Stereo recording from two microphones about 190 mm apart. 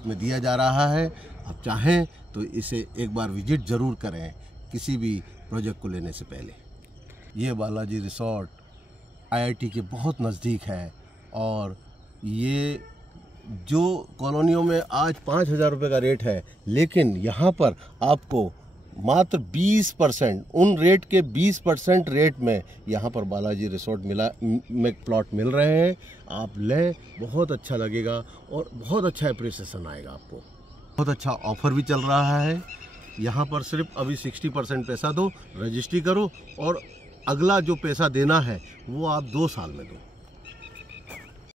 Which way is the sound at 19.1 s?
40° right (ahead or behind).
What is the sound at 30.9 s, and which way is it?
Speech, 5° right (ahead or behind).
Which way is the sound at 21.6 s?
15° right (ahead or behind).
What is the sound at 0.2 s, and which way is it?
Speech, centre (ahead or behind).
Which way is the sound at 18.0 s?
30° right (ahead or behind).